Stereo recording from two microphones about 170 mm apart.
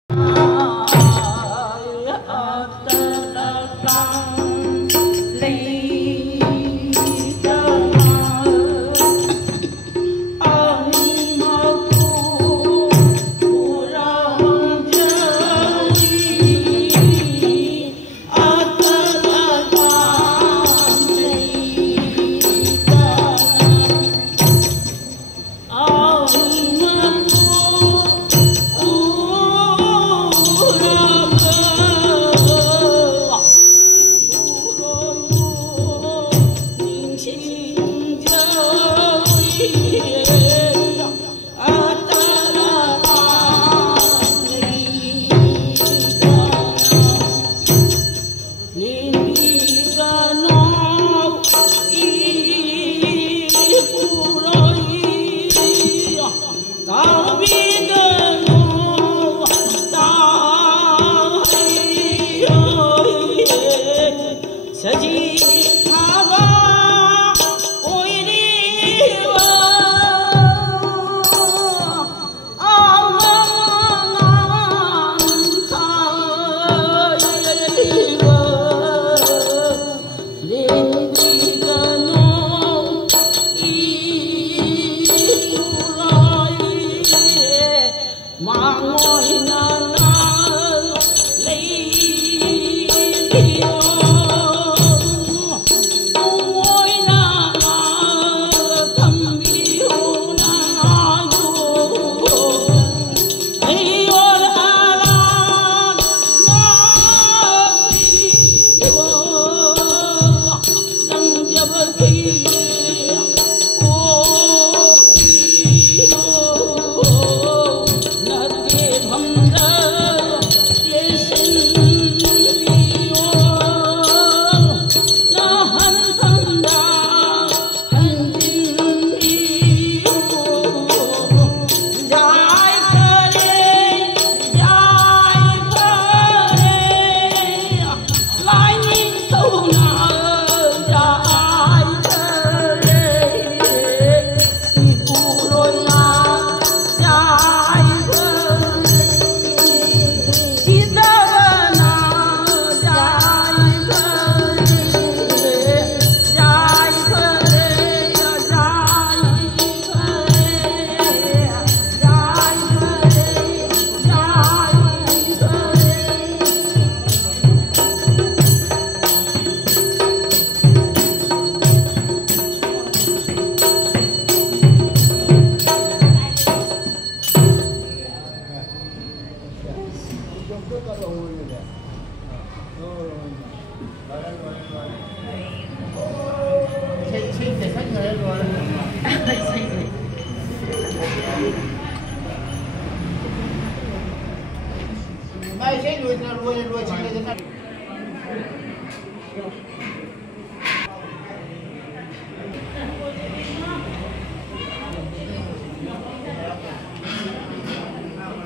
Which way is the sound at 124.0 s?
35° left (ahead or behind).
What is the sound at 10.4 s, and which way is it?
Music, 40° left (ahead or behind).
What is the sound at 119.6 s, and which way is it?
Music, 35° left (ahead or behind).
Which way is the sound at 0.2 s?
25° left (ahead or behind).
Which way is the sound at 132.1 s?
40° left (ahead or behind).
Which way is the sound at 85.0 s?
30° left (ahead or behind).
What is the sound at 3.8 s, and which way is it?
Music, 40° left (ahead or behind).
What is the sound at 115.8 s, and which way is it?
Music, 35° left (ahead or behind).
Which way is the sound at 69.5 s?
30° left (ahead or behind).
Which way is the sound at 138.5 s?
30° left (ahead or behind).